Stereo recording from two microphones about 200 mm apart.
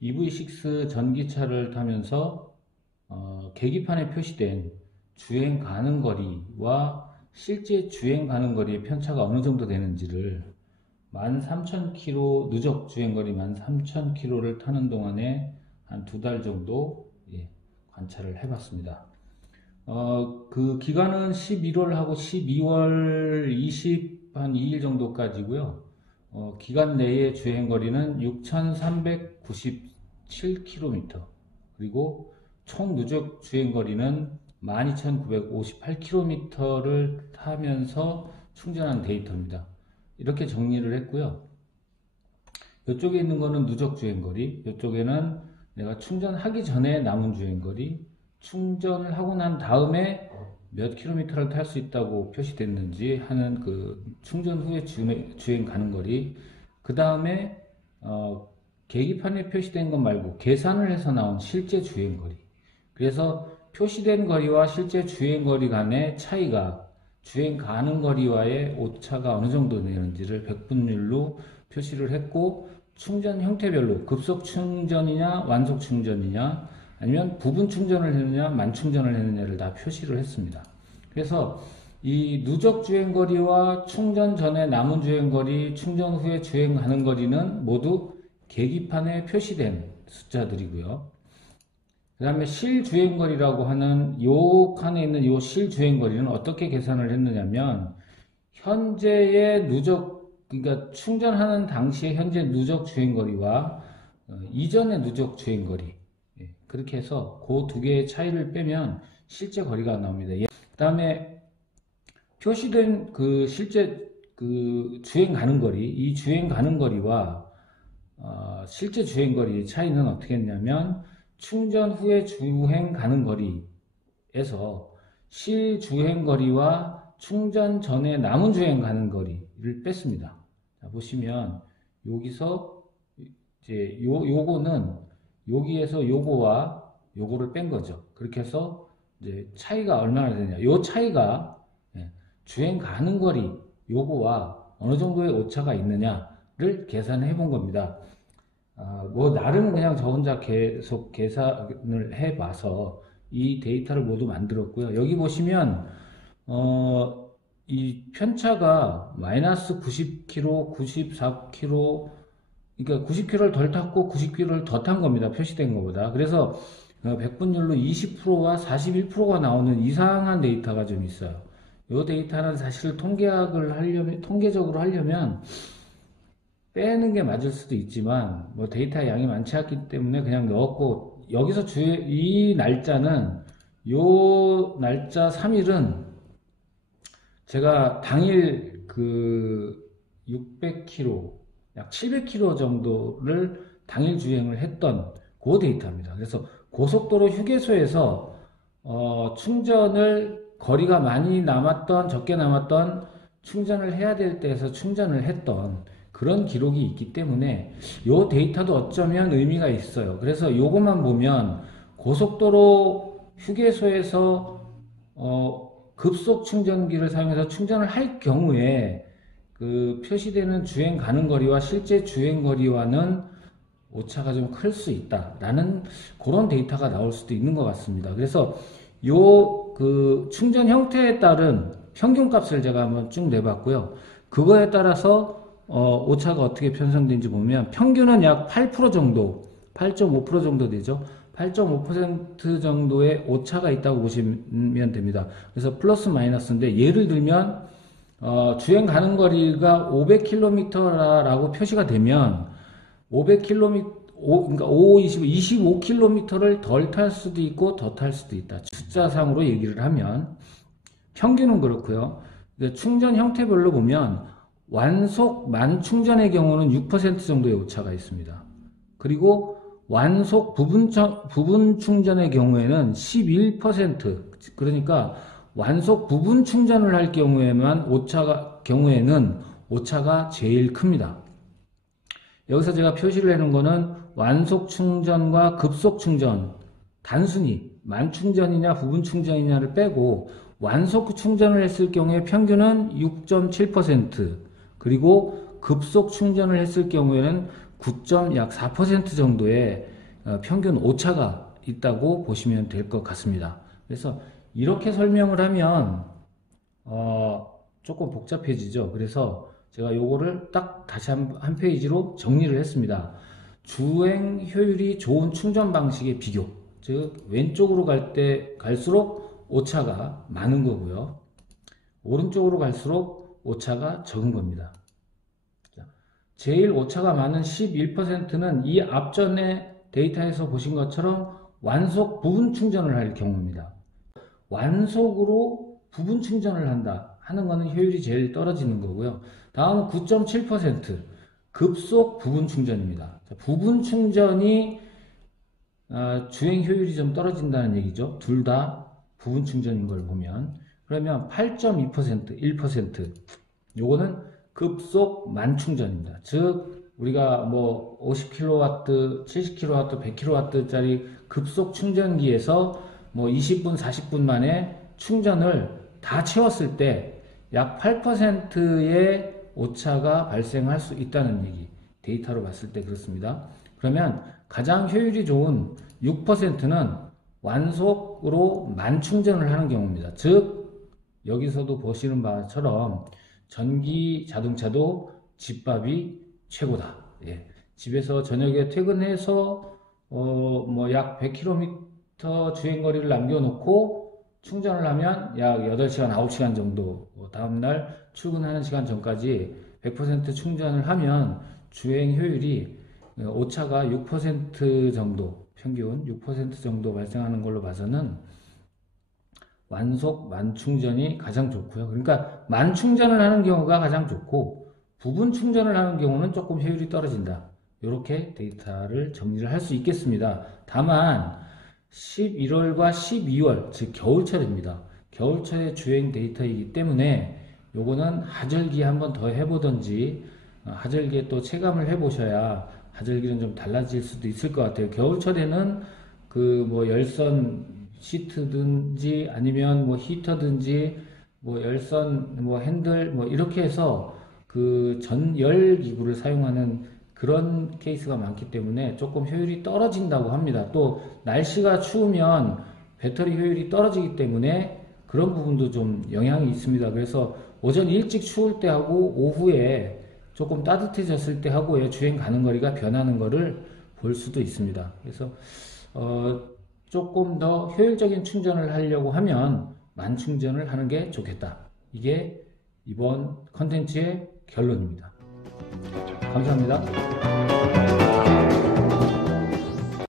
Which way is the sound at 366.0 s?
55° left (ahead or behind).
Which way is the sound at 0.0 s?
60° left (ahead or behind).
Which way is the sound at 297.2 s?
60° left (ahead or behind).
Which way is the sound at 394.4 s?
60° left (ahead or behind).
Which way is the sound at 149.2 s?
55° left (ahead or behind).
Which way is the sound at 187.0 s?
60° left (ahead or behind).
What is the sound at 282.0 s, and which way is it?
A man's voice, 55° left (ahead or behind).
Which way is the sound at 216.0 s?
60° left (ahead or behind).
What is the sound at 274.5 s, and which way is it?
A man's voice, 60° left (ahead or behind).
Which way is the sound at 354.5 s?
55° left (ahead or behind).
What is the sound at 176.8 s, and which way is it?
A man's voice, 60° left (ahead or behind).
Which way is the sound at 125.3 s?
60° left (ahead or behind).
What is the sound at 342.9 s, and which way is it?
Speech, 55° left (ahead or behind).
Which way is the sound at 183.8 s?
65° left (ahead or behind).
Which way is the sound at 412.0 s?
55° left (ahead or behind).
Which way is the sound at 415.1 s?
55° left (ahead or behind).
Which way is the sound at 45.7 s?
60° left (ahead or behind).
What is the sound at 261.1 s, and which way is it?
Speech, 60° left (ahead or behind).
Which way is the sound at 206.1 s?
60° left (ahead or behind).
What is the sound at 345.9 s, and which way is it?
Speech, 60° left (ahead or behind).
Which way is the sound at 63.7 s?
60° left (ahead or behind).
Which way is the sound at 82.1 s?
60° left (ahead or behind).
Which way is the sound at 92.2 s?
60° left (ahead or behind).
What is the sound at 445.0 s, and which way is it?
Speech, 55° left (ahead or behind).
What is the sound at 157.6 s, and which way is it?
A man's voice, 60° left (ahead or behind).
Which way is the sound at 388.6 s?
60° left (ahead or behind).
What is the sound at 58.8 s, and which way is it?
A man's voice, 60° left (ahead or behind).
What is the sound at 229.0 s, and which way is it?
A man's voice, 55° left (ahead or behind).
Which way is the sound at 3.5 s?
60° left (ahead or behind).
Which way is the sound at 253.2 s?
60° left (ahead or behind).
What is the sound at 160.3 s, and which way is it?
A man's voice, 60° left (ahead or behind).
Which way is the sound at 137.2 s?
60° left (ahead or behind).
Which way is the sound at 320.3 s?
55° left (ahead or behind).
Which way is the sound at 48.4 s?
60° left (ahead or behind).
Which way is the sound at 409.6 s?
55° left (ahead or behind).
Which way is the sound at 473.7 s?
55° left (ahead or behind).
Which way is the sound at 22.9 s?
60° left (ahead or behind).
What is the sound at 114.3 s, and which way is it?
Speech, 60° left (ahead or behind).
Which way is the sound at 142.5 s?
60° left (ahead or behind).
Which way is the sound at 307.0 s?
45° left (ahead or behind).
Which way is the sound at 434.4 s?
55° left (ahead or behind).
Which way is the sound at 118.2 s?
60° left (ahead or behind).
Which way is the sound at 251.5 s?
55° left (ahead or behind).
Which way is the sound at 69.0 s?
60° left (ahead or behind).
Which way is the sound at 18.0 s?
60° left (ahead or behind).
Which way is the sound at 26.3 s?
60° left (ahead or behind).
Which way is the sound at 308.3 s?
55° left (ahead or behind).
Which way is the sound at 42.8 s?
60° left (ahead or behind).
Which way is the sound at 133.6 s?
60° left (ahead or behind).